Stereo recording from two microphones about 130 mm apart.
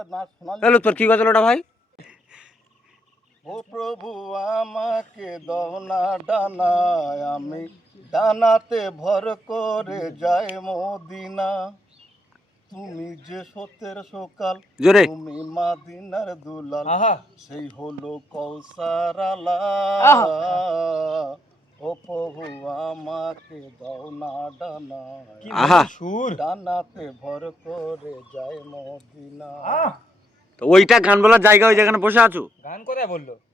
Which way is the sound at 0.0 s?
Centre (ahead or behind).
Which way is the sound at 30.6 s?
5° left (ahead or behind).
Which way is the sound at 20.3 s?
Centre (ahead or behind).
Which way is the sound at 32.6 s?
90° left.